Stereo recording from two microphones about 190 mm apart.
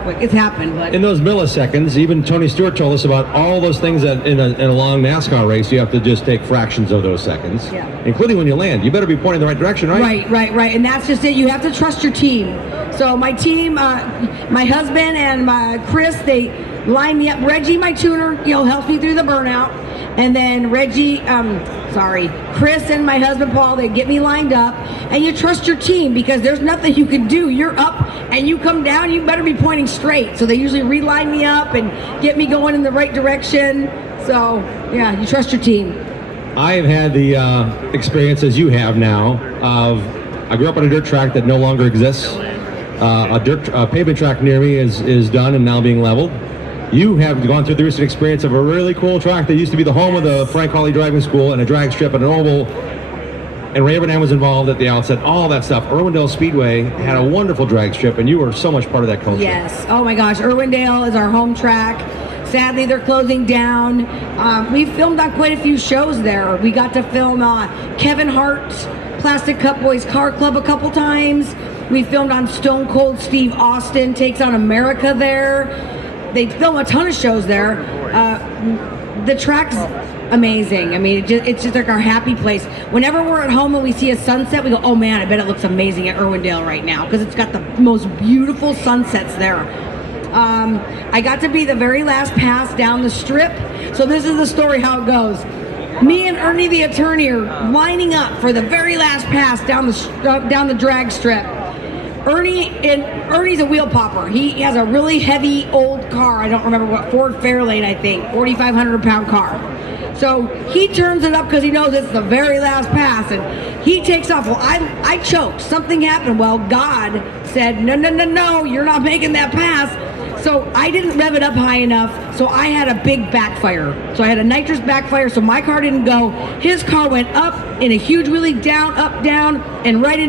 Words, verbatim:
It's happened, but in those milliseconds, even Tony Stewart told us about all those things that in a, in a long NASCAR race, you have to just take fractions of those seconds, yeah. including when you land. You better be pointing in the right direction, right? Right, right, right. And that's just it. You have to trust your team. So my team, uh, my husband and my Chris, they line me up. Reggie, my tuner, you know, helps me through the burnout. And then Reggie, um, sorry, Chris and my husband Paul, they get me lined up. And you trust your team because there's nothing you can do. You're up and you come down, you better be pointing straight. So they usually reline me up and get me going in the right direction. So, yeah, you trust your team. I have had the uh, experience, as you have now, of I grew up on a dirt track that no longer exists. Uh, a dirt a pavement track near me is, is done and now being leveled. You have gone through the recent experience of a really cool track that used to be the home of the Frank Hawley Driving School and a drag strip and an oval. And Ray Abraham was involved at the outset, all that stuff. Irwindale Speedway had a wonderful drag strip, and you were so much part of that culture. Yes. Oh, my gosh. Irwindale is our home track. Sadly, they're closing down. Um, we filmed on quite a few shows there. We got to film uh, Kevin Hart's Plastic Cup Boys Car Club a couple times. We filmed on Stone Cold Steve Austin Takes on America there. They film a ton of shows there. Uh, the track's amazing. I mean, it just, it's just like our happy place. Whenever we're at home and we see a sunset, we go, oh man, I bet it looks amazing at Irwindale right now because it's got the most beautiful sunsets there. Um, I got to be the very last pass down the strip. So this is the story how it goes. Me and Ernie the attorney are lining up for the very last pass down the uh, down the drag strip. Ernie and Ernie's a wheel popper. He has a really heavy old car. I don't remember what, Ford Fairlane, I think, forty-five hundred pound car. So he turns it up because he knows it's the very last pass, and he takes off. Well, I I choked. Something happened. Well, God said, no, no, no, no, you're not making that pass. So I didn't rev it up high enough, so I had a big backfire. So I had a nitrous backfire, so my car didn't go. His car went up in a huge wheelie, down, up, down, and right into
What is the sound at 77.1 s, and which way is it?
A woman's voice, 70° left (ahead or behind).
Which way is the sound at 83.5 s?
70° left (ahead or behind).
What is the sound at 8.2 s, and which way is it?
Speech, 70° left (ahead or behind).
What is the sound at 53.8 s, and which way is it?
Speech, 70° left (ahead or behind).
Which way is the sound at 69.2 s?
70° left (ahead or behind).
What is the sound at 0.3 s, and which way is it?
Speech, 70° left (ahead or behind).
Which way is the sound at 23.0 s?
70° left (ahead or behind).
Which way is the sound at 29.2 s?
70° left (ahead or behind).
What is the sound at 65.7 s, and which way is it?
A woman's voice, 70° left (ahead or behind).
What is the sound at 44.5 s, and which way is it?
Speech, 70° left (ahead or behind).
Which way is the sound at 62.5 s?
70° left (ahead or behind).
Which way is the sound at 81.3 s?
70° left (ahead or behind).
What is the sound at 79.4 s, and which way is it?
A woman's voice, 70° left (ahead or behind).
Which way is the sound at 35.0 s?
70° left (ahead or behind).